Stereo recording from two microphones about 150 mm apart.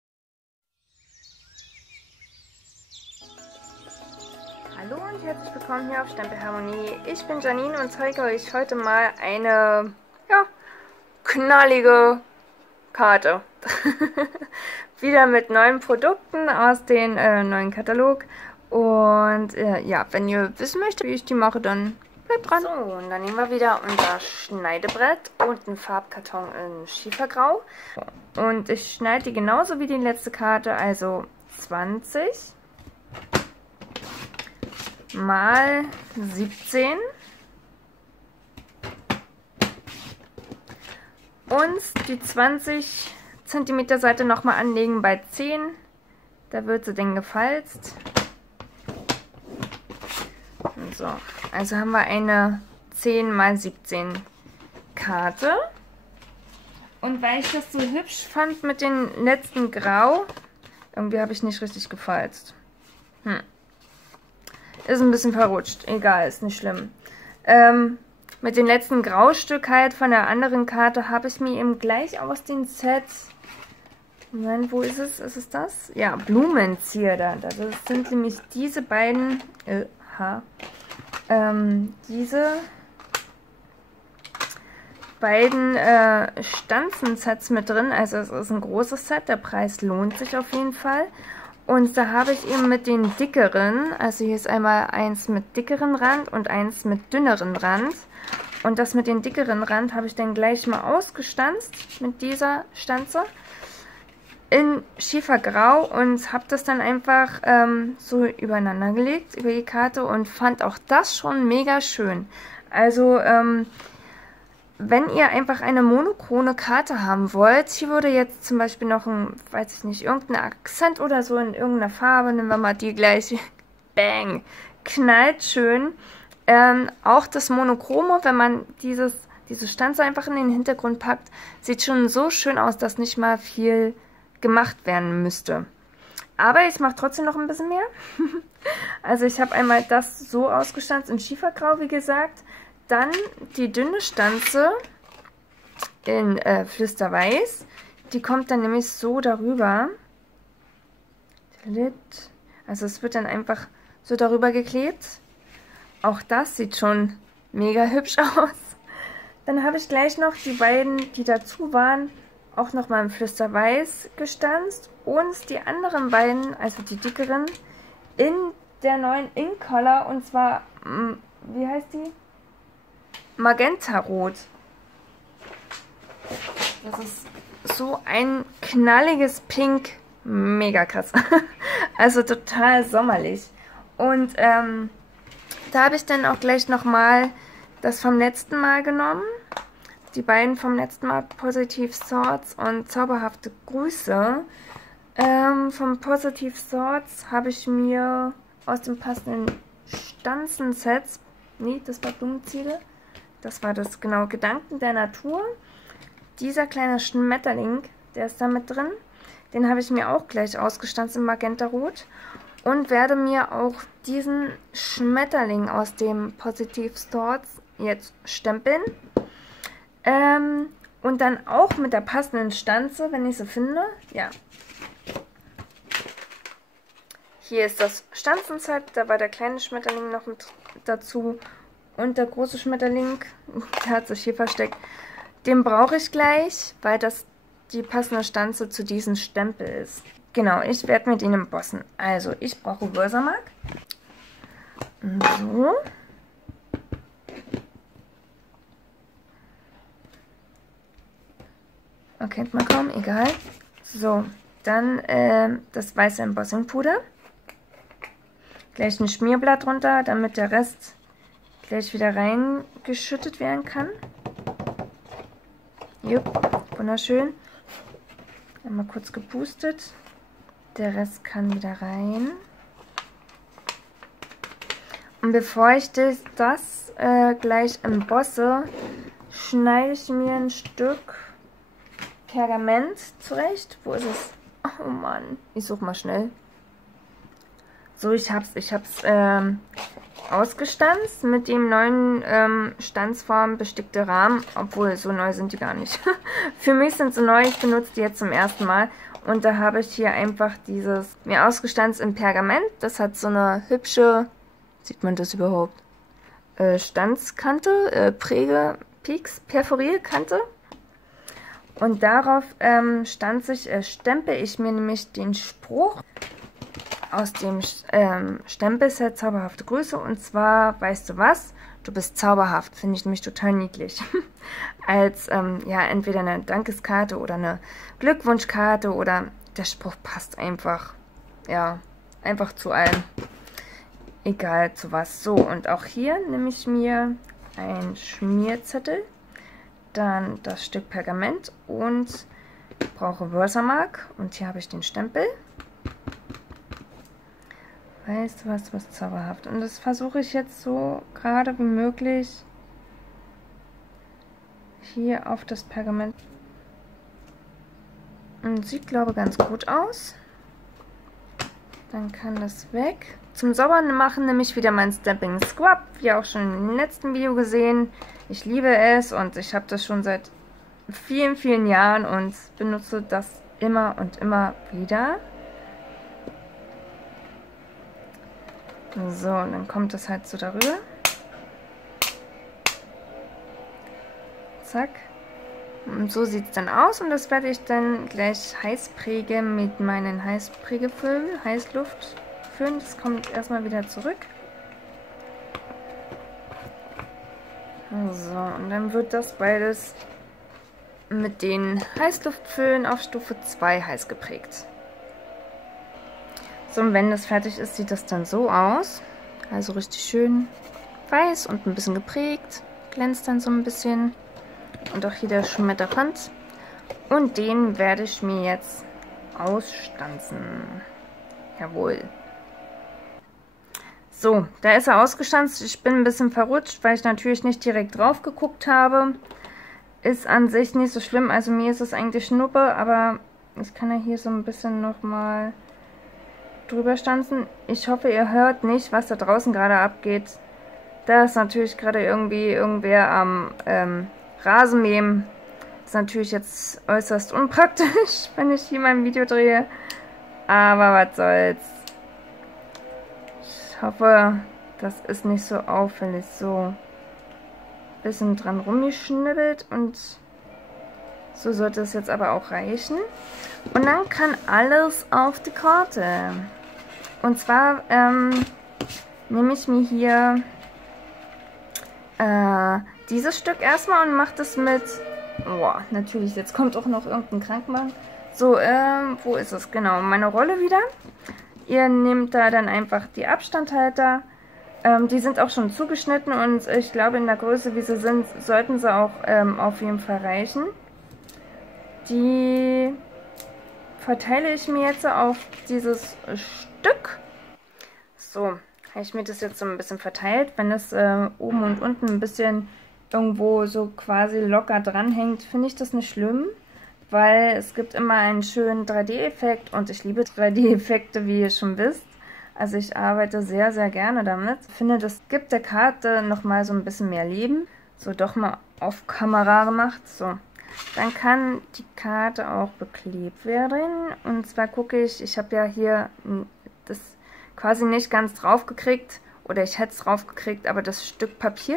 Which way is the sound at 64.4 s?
5° right (ahead or behind).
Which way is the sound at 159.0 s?
20° right (ahead or behind).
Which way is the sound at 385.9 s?
Centre (ahead or behind).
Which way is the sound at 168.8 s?
25° right (ahead or behind).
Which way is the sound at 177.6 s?
10° left (ahead or behind).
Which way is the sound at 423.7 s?
5° right (ahead or behind).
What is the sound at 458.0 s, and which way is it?
Speech, 5° right (ahead or behind).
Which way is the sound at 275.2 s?
5° right (ahead or behind).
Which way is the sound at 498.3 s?
10° right (ahead or behind).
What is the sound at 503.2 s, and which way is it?
Speech, 35° right (ahead or behind).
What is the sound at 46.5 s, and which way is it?
Speech, 10° right (ahead or behind).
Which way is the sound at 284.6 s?
10° right (ahead or behind).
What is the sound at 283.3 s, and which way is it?
Speech, 15° left (ahead or behind).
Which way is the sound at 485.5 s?
10° right (ahead or behind).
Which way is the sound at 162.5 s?
20° right (ahead or behind).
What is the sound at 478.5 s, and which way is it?
Speech, centre (ahead or behind).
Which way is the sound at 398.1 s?
5° right (ahead or behind).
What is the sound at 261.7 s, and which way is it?
Speech, 10° right (ahead or behind).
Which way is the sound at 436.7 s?
10° right (ahead or behind).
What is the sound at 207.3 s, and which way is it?
Speech, 15° right (ahead or behind).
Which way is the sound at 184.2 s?
5° right (ahead or behind).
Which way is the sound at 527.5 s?
10° right (ahead or behind).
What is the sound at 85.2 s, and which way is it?
Speech, 5° right (ahead or behind).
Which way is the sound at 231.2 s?
Centre (ahead or behind).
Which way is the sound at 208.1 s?
10° right (ahead or behind).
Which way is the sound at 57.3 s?
75° right (ahead or behind).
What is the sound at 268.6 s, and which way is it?
Speech, 10° right (ahead or behind).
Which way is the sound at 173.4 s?
5° left (ahead or behind).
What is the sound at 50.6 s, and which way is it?
Speech, 5° right (ahead or behind).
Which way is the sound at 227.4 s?
5° right (ahead or behind).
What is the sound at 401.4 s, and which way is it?
Speech, 5° right (ahead or behind).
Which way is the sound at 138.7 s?
10° right (ahead or behind).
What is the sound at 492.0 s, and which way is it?
Speech, 10° right (ahead or behind).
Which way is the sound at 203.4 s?
Centre (ahead or behind).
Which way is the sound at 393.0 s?
10° right (ahead or behind).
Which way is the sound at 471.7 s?
10° right (ahead or behind).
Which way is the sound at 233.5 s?
5° right (ahead or behind).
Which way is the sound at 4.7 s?
15° right (ahead or behind).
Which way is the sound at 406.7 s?
10° right (ahead or behind).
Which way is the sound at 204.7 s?
20° right (ahead or behind).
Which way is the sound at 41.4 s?
10° right (ahead or behind).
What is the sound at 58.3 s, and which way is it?
Speech, 5° right (ahead or behind).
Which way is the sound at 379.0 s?
5° right (ahead or behind).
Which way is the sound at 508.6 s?
20° right (ahead or behind).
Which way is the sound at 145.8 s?
5° right (ahead or behind).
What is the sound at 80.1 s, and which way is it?
Speech, 20° right (ahead or behind).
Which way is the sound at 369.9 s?
5° right (ahead or behind).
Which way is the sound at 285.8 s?
10° right (ahead or behind).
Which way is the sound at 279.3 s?
15° right (ahead or behind).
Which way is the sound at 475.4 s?
20° right (ahead or behind).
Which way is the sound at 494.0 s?
10° right (ahead or behind).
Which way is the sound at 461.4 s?
5° right (ahead or behind).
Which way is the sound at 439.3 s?
5° right (ahead or behind).